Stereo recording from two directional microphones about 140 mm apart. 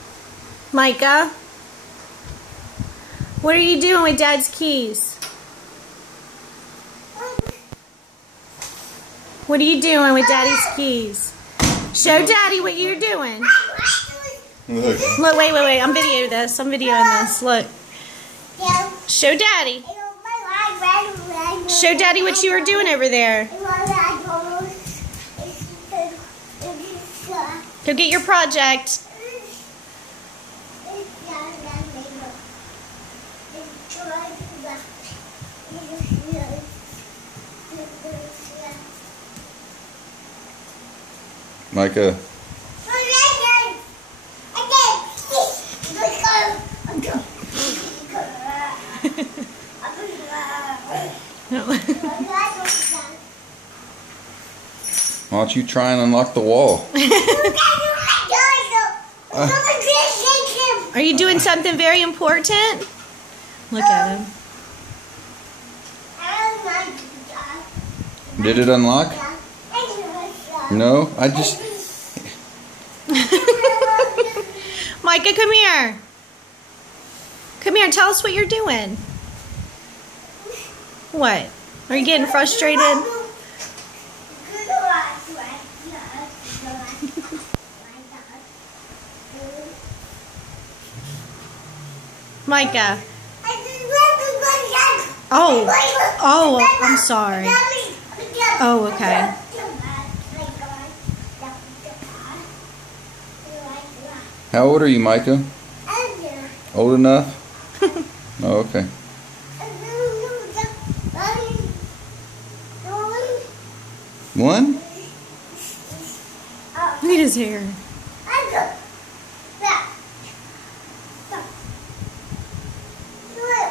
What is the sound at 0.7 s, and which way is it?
A woman's voice, 15° left (ahead or behind).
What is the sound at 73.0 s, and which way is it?
Laughter, centre (ahead or behind).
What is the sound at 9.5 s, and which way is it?
A child's voice, 20° left (ahead or behind).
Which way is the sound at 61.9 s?
Centre (ahead or behind).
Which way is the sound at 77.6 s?
5° left (ahead or behind).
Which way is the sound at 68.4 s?
10° right (ahead or behind).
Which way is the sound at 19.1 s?
5° left (ahead or behind).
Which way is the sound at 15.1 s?
15° left (ahead or behind).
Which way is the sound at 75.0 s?
5° left (ahead or behind).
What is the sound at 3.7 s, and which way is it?
A woman's voice, 15° left (ahead or behind).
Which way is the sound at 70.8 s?
10° right (ahead or behind).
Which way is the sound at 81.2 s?
Centre (ahead or behind).